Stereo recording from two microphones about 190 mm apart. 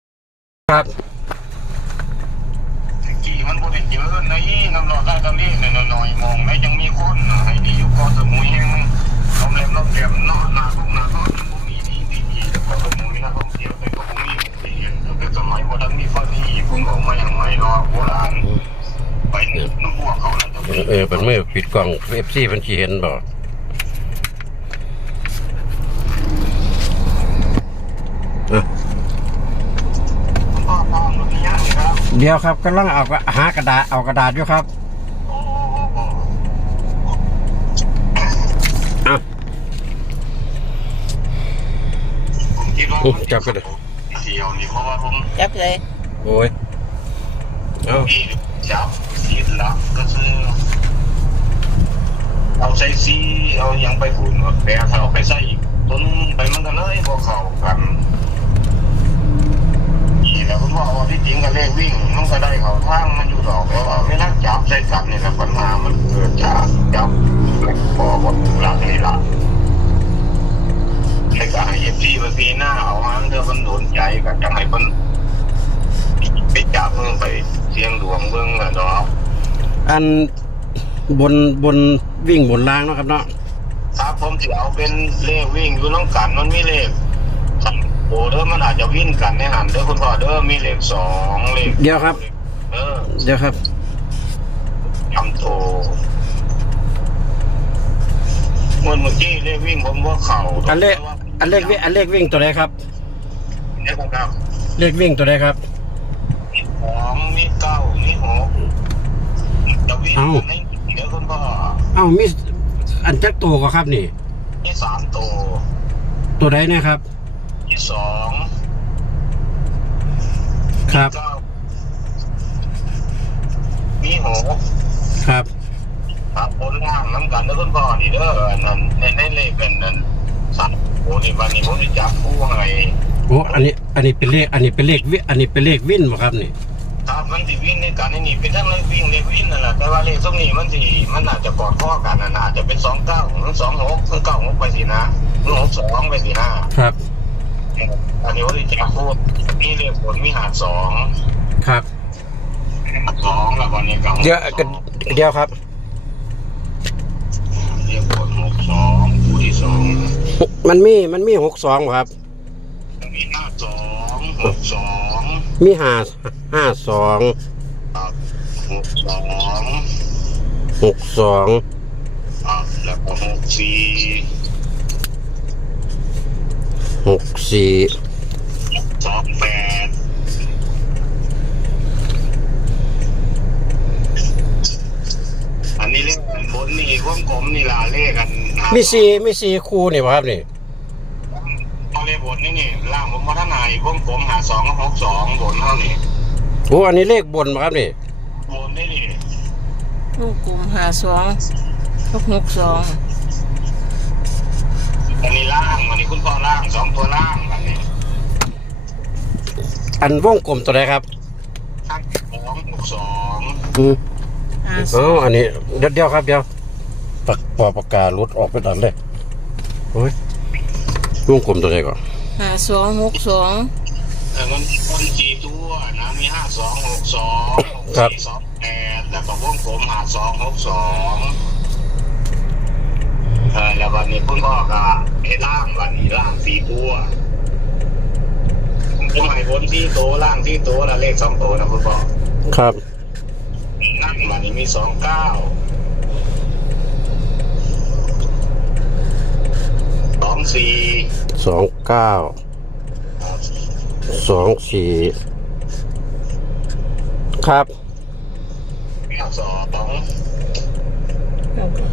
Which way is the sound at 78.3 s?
Centre (ahead or behind).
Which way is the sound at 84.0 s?
Centre (ahead or behind).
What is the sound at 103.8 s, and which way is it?
Speech, centre (ahead or behind).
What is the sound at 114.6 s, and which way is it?
Speech, 20° left (ahead or behind).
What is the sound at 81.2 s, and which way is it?
Speech, 55° left (ahead or behind).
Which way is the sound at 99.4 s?
5° right (ahead or behind).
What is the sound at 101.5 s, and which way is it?
Speech, 55° left (ahead or behind).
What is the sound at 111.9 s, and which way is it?
Speech, 50° left (ahead or behind).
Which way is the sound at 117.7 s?
20° left (ahead or behind).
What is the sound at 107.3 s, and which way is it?
Speech, 15° left (ahead or behind).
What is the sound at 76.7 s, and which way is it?
Speech, centre (ahead or behind).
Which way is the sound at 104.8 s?
55° left (ahead or behind).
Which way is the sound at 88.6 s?
Centre (ahead or behind).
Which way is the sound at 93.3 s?
55° left (ahead or behind).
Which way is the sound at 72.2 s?
5° right (ahead or behind).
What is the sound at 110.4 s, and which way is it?
Vehicle, 20° left (ahead or behind).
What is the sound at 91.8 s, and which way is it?
Speech, 55° left (ahead or behind).